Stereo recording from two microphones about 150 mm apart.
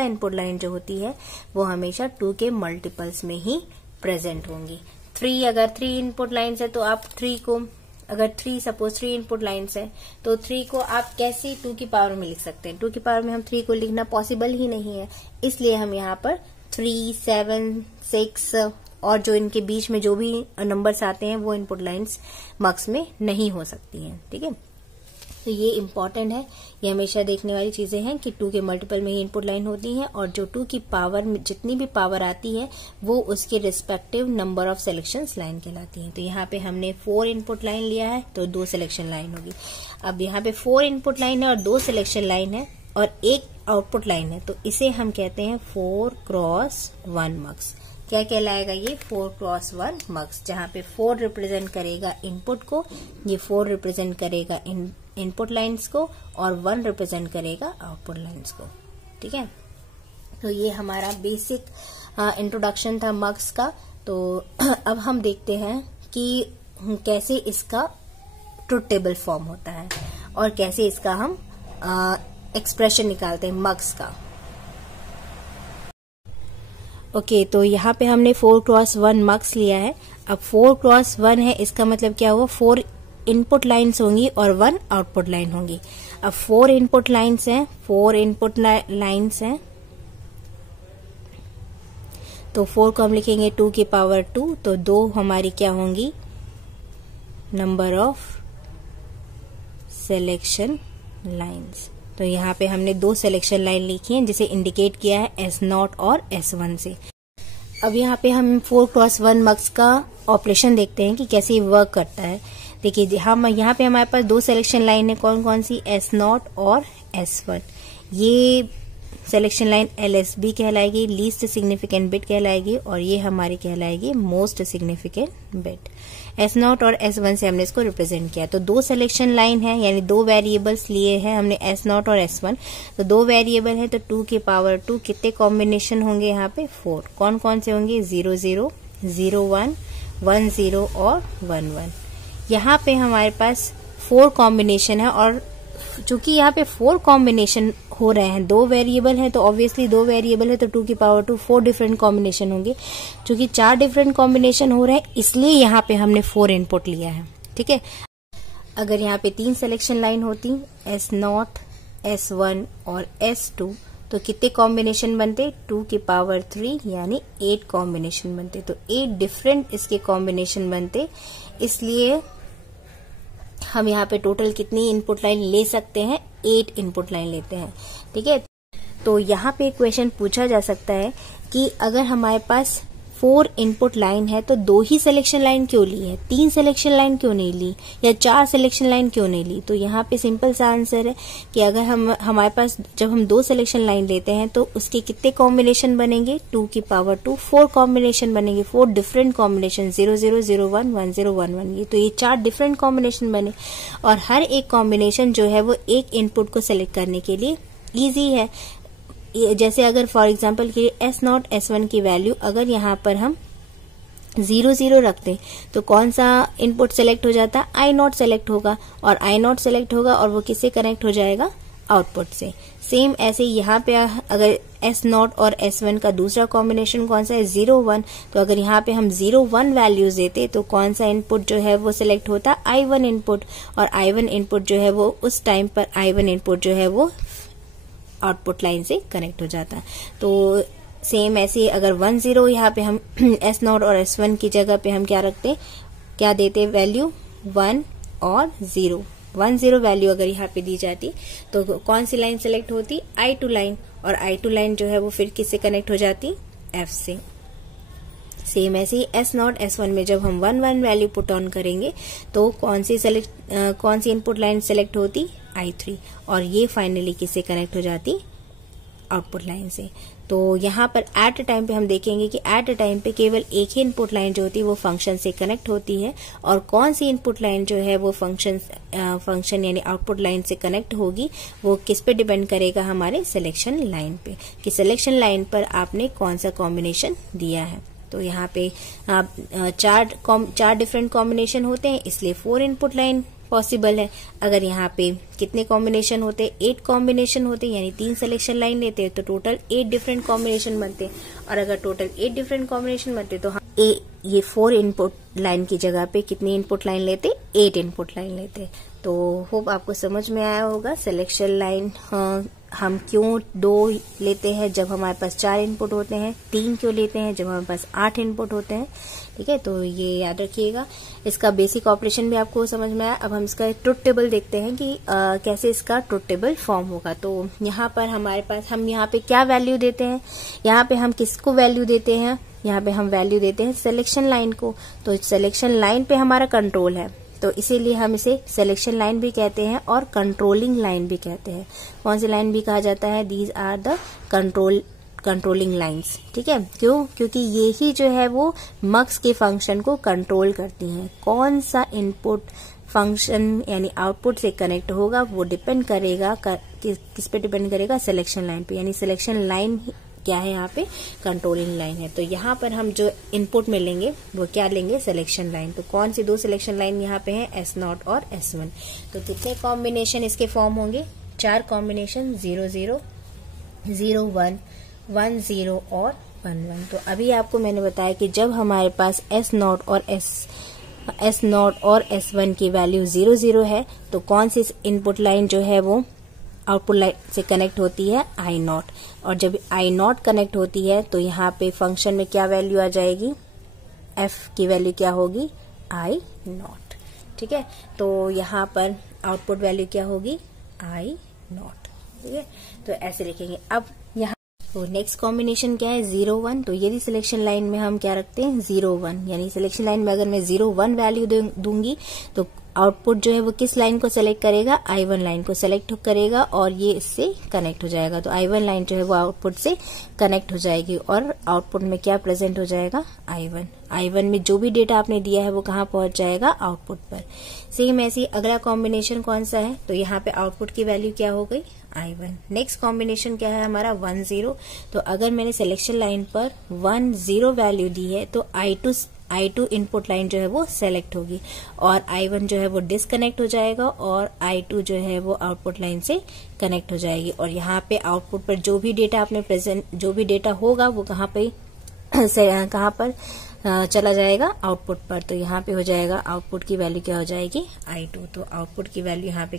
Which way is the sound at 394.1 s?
25° right (ahead or behind).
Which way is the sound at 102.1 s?
45° right (ahead or behind).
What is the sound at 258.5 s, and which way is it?
A woman's voice, 60° right (ahead or behind).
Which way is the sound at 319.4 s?
25° right (ahead or behind).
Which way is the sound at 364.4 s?
60° right (ahead or behind).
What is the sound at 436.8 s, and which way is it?
A woman's voice, 40° right (ahead or behind).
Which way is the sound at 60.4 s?
20° right (ahead or behind).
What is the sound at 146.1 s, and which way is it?
A woman's voice, 25° right (ahead or behind).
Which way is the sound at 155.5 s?
50° right (ahead or behind).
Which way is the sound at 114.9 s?
50° right (ahead or behind).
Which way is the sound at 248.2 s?
40° right (ahead or behind).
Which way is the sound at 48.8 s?
Centre (ahead or behind).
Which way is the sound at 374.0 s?
90° right.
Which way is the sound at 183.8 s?
35° right (ahead or behind).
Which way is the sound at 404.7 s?
35° right (ahead or behind).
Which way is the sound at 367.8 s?
60° right (ahead or behind).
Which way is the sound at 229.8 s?
45° right (ahead or behind).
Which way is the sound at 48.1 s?
15° right (ahead or behind).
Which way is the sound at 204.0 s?
45° right (ahead or behind).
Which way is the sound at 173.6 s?
30° right (ahead or behind).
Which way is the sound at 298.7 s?
55° right (ahead or behind).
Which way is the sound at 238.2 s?
40° right (ahead or behind).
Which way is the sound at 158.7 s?
30° right (ahead or behind).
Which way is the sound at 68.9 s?
20° right (ahead or behind).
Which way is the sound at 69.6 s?
10° right (ahead or behind).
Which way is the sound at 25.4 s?
35° right (ahead or behind).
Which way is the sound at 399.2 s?
70° right (ahead or behind).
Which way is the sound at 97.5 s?
45° right (ahead or behind).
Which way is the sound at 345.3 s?
30° right (ahead or behind).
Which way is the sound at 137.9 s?
45° right (ahead or behind).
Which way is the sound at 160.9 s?
20° right (ahead or behind).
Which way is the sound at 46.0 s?
45° right (ahead or behind).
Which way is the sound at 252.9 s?
50° right (ahead or behind).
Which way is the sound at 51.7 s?
25° right (ahead or behind).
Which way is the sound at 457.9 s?
55° right (ahead or behind).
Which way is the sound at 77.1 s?
40° right (ahead or behind).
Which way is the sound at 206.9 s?
45° right (ahead or behind).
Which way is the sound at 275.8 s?
50° right (ahead or behind).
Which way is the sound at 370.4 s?
85° right.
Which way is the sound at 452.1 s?
20° right (ahead or behind).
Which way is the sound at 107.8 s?
40° right (ahead or behind).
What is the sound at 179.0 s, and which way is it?
A woman's voice, 15° right (ahead or behind).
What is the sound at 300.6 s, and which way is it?
Speech, 25° right (ahead or behind).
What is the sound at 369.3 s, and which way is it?
A woman's voice, 25° right (ahead or behind).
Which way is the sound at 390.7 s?
35° right (ahead or behind).